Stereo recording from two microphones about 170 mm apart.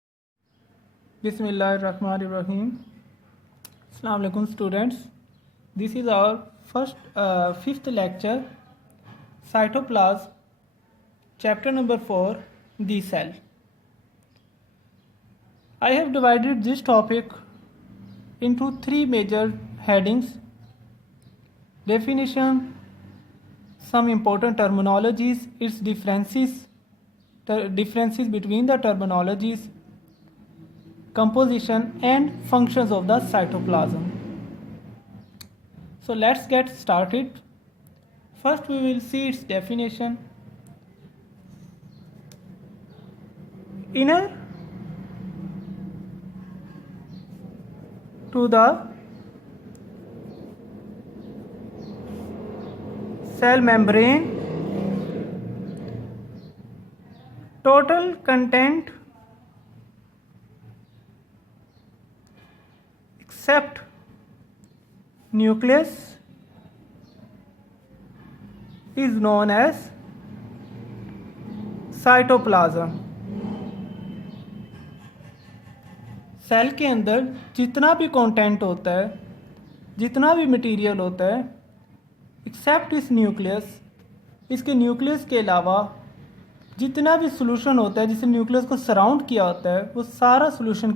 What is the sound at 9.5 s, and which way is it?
A woman's voice, 40° left (ahead or behind).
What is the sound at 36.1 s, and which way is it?
Speech, 35° left (ahead or behind).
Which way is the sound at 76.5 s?
35° left (ahead or behind).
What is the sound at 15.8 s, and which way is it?
Speech, 35° left (ahead or behind).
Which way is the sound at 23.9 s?
25° left (ahead or behind).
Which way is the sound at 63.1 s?
15° left (ahead or behind).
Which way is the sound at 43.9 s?
15° left (ahead or behind).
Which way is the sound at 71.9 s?
15° left (ahead or behind).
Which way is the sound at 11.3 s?
40° left (ahead or behind).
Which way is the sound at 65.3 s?
10° left (ahead or behind).